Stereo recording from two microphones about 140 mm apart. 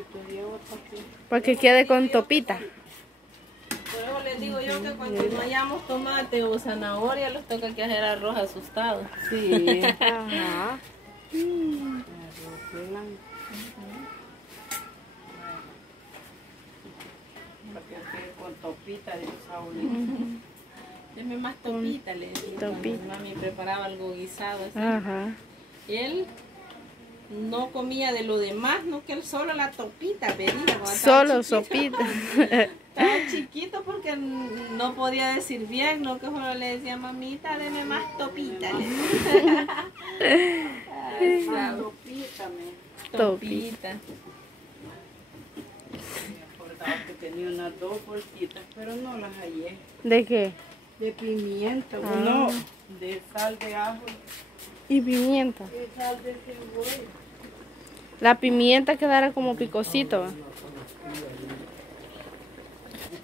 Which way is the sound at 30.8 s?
Centre (ahead or behind).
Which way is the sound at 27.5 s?
35° right (ahead or behind).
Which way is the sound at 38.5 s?
5° right (ahead or behind).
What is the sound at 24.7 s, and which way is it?
A woman's voice, centre (ahead or behind).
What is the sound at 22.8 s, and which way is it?
A woman's voice, 5° right (ahead or behind).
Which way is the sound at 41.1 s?
5° right (ahead or behind).